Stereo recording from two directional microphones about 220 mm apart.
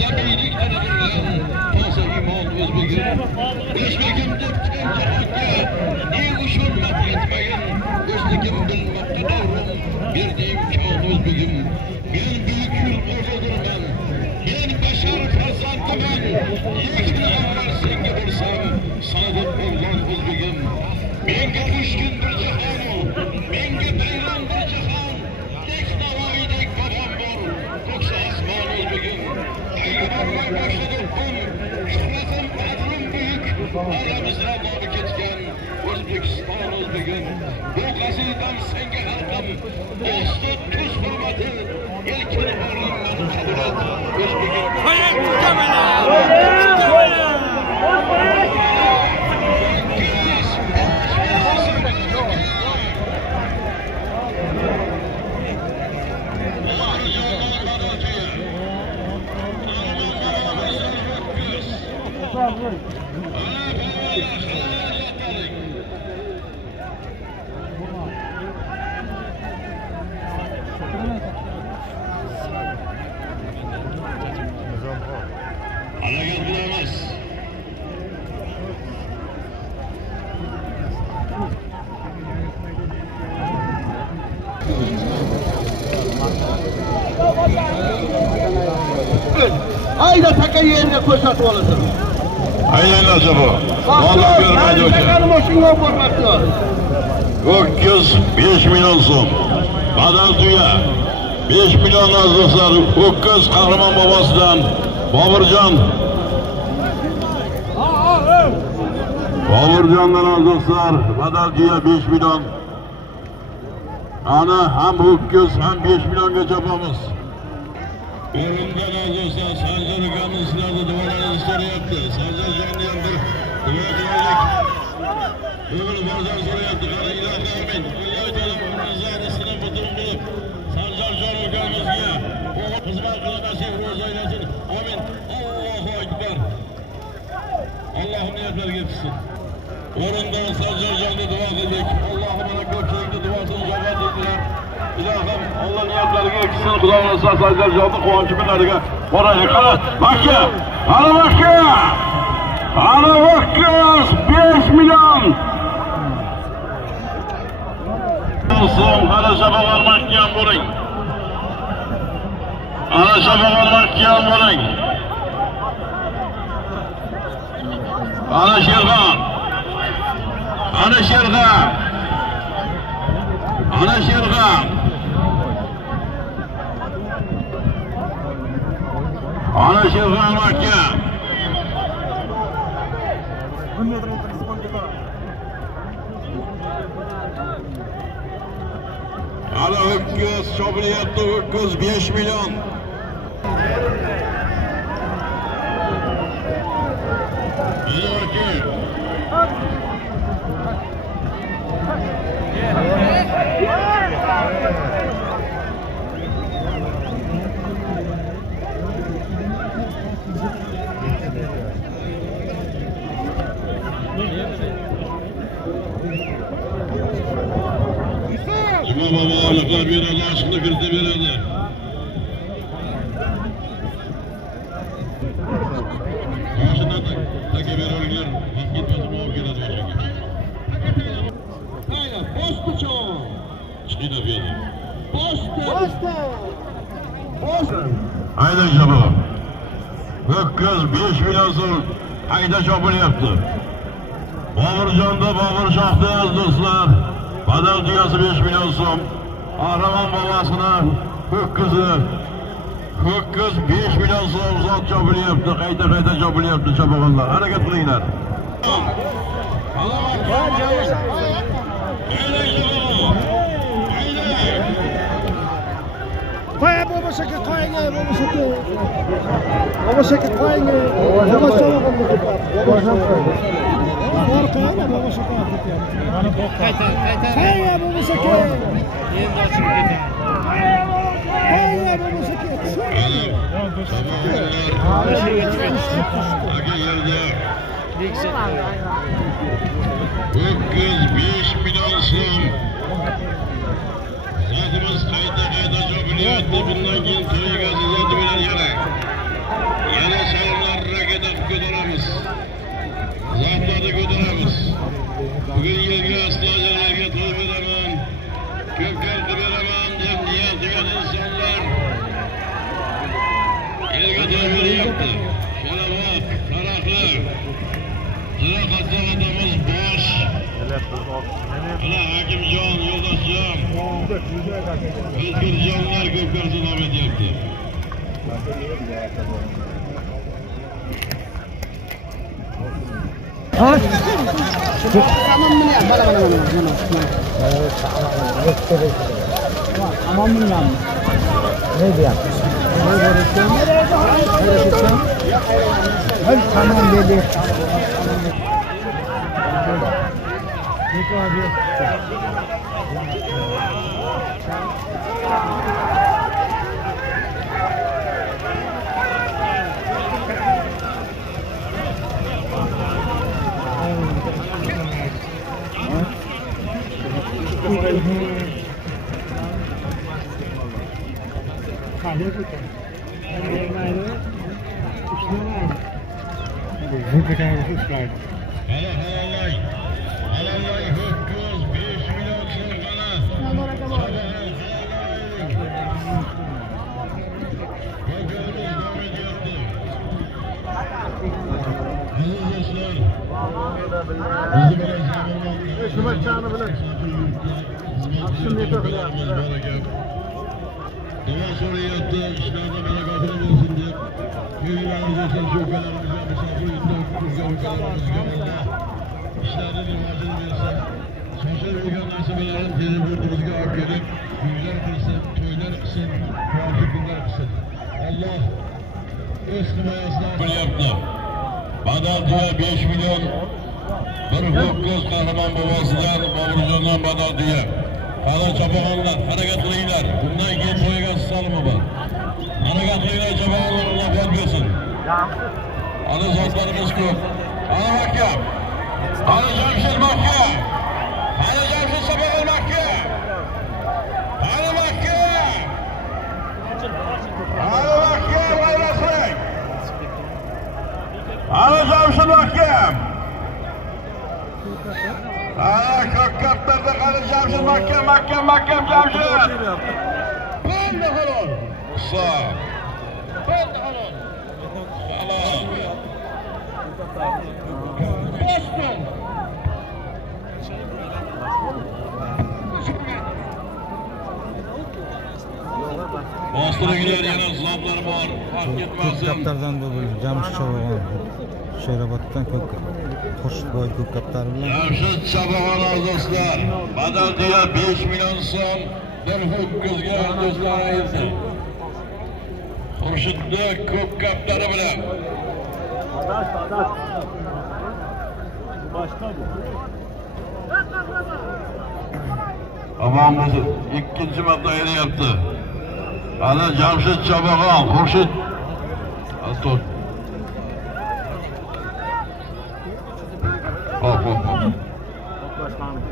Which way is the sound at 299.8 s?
55° right (ahead or behind).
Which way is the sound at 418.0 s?
55° right (ahead or behind).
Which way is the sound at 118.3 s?
55° right (ahead or behind).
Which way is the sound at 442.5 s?
45° right (ahead or behind).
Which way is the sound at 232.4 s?
25° right (ahead or behind).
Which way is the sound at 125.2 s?
65° right (ahead or behind).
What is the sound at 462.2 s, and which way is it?
Speech, 45° right (ahead or behind).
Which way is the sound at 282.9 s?
60° right (ahead or behind).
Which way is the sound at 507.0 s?
10° right (ahead or behind).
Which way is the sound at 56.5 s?
55° right (ahead or behind).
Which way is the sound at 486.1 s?
20° right (ahead or behind).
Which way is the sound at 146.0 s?
30° right (ahead or behind).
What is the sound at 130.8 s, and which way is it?
Vehicle, 60° right (ahead or behind).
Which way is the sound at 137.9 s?
60° right (ahead or behind).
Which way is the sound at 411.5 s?
55° right (ahead or behind).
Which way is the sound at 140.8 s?
55° right (ahead or behind).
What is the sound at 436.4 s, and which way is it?
A man's voice, 55° right (ahead or behind).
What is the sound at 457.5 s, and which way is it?
Speech, 40° right (ahead or behind).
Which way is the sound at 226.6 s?
55° right (ahead or behind).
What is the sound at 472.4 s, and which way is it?
Run, 50° right (ahead or behind).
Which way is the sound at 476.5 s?
55° right (ahead or behind).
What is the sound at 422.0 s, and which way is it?
A man's voice, 20° right (ahead or behind).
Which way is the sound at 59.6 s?
60° right (ahead or behind).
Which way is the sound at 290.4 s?
55° right (ahead or behind).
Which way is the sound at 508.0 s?
10° right (ahead or behind).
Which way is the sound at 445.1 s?
20° right (ahead or behind).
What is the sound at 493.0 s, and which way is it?
A man's voice, 50° right (ahead or behind).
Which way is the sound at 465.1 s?
55° right (ahead or behind).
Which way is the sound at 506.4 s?
30° right (ahead or behind).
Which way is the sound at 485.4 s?
40° right (ahead or behind).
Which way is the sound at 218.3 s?
50° right (ahead or behind).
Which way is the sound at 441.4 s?
20° right (ahead or behind).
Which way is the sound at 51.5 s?
50° right (ahead or behind).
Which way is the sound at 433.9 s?
50° right (ahead or behind).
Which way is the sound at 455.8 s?
15° right (ahead or behind).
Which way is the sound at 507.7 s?
30° right (ahead or behind).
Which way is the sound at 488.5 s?
45° right (ahead or behind).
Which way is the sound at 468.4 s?
55° right (ahead or behind).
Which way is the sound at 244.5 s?
10° right (ahead or behind).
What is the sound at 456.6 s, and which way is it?
Speech, 15° right (ahead or behind).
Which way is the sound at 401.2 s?
60° right (ahead or behind).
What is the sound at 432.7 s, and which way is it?
A man's voice, 50° right (ahead or behind).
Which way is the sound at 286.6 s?
55° right (ahead or behind).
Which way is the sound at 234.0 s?
65° right (ahead or behind).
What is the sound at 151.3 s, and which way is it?
A man's voice, 15° right (ahead or behind).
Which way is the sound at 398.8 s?
60° right (ahead or behind).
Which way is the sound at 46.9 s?
20° right (ahead or behind).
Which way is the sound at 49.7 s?
45° right (ahead or behind).